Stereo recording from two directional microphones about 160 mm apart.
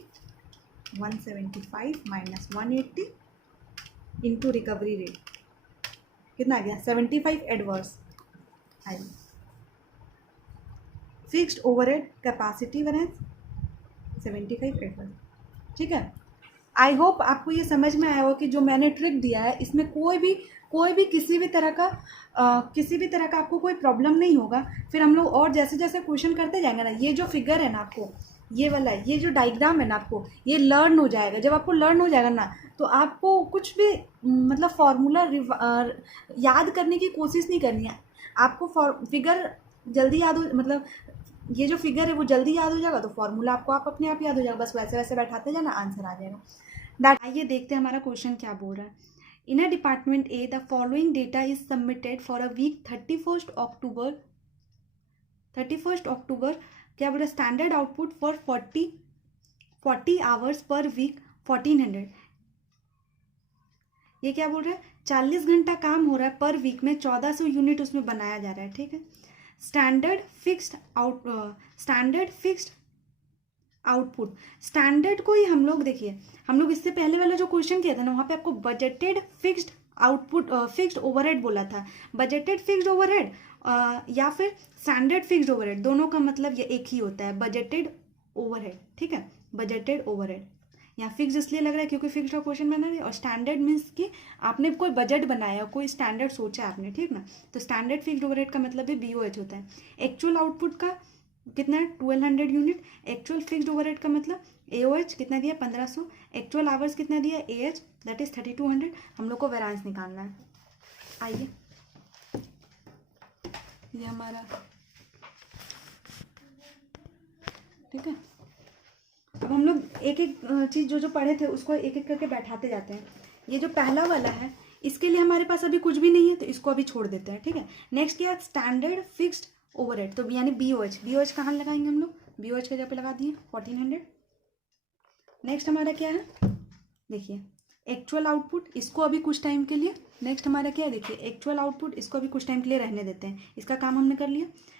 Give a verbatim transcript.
one seventy-five minus one eighty into recovery rate कितना आ गया seventy-five adverse आई fixed overhead capacity variance seventy-five adverse. ठीक है, I hope आपको ये समझ में आया हो कि जो मैंने ट्रिक दिया है इसमें कोई भी कोई भी किसी भी तरह का आ, किसी भी तरह का आपको कोई प्रॉब्लम नहीं होगा। फिर हम लोग और जैसे जैसे क्वेश्चन करते जाएंगे ना, ये जो फिगर है ना आपको ये वाला ये जो डायग्राम है ना आपको ये लर्न हो जाएगा। जब आपको लर्न हो जाएगा ना तो आपको कुछ भी मतलब फार्मूला याद करने की कोशिश नहीं करनी है। आपको फिगर जल्दी याद हो, मतलब ये जो फिगर है वो जल्दी याद हो जाएगा तो फार्मूला आपको आप अपने आप याद हो जाएगा। बस वैसे वैसे बैठाते जाना, आंसर आ जाएगा। दैट आइए देखते हैं हमारा क्वेश्चन क्या बोल रहा है। इन a department A the following data is submitted for a week thirty first October thirty first October क्या बोला, standard output for forty forty hours per week fourteen hundred. ये क्या बोल रहा है, चालीस घंटा काम हो रहा है पर वीक में, चौदह सौ यूनिट उसमें बनाया जा रहा है। ठीक है, standard fixed out standard fixed output, standard को ही हम लोग देखिए, हम लोग इससे पहले वाला जो क्वेश्चन किया था ना वहाँ पे आपको budgeted fixed output fixed overhead बोला था। बजटेड फिक्स्ड ओवरहेड या फिर स्टैंडर्ड फिक्स्ड ओवरहेड, दोनों का मतलब ये एक ही होता है, बजटेड ओवरहेड। ठीक है, बजटेड ओवरहेड। यहाँ फिक्स इसलिए लग रहा है क्योंकि फिक्स्ड का क्वेश्चन बना रहे, और स्टैंडर्ड मीन्स कि आपने कोई बजट बनाया, कोई स्टैंडर्ड सोचा आपने। ठीक ना, तो स्टैंडर्ड फिक्स्ड ओवरहेड का मतलब भी बी ओ एच होता है। एक्चुअल आउटपुट का कितना है, twelve hundred unit. Actual fixed overhead का मतलब ए ओ एच कितना दिया, पंद्रह सौ। एक्चुअल आवर्स कितना दिया, A H that is thirty two hundred. हम लोग को वेरिएंस निकालना है। आइए ये हमारा, ठीक है, अब हम लोग एक एक चीज़ जो जो पढ़े थे उसको एक एक करके बैठाते जाते हैं। ये जो पहला वाला है इसके लिए हमारे पास अभी कुछ भी नहीं है तो इसको अभी छोड़ देते हैं। ठीक है, नेक्स्ट क्या, स्टैंडर्ड फिक्स्ड ओवरहेड, तो यानी B O H. B O H कहाँ लगाएंगे हम लोग, बी ओ एच के जगह पे लगा दिए फोर्टीन हंड्रेड। नेक्स्ट हमारा क्या है, देखिए एक्चुअल आउटपुट, इसको अभी कुछ टाइम के लिए, नेक्स्ट हमारा क्या है देखिए एक्चुअल आउटपुट, इसको अभी कुछ टाइम के लिए रहने देते हैं, इसका काम हमने कर लिया।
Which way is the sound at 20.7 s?
25° right (ahead or behind).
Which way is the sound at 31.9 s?
50° right (ahead or behind).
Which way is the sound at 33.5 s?
35° right (ahead or behind).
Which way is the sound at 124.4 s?
35° right (ahead or behind).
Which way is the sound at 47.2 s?
45° right (ahead or behind).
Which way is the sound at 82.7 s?
55° right (ahead or behind).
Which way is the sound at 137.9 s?
30° right (ahead or behind).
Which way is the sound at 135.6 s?
35° right (ahead or behind).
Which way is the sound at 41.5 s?
35° right (ahead or behind).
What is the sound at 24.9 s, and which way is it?
A woman's voice, 45° right (ahead or behind).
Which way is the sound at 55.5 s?
45° right (ahead or behind).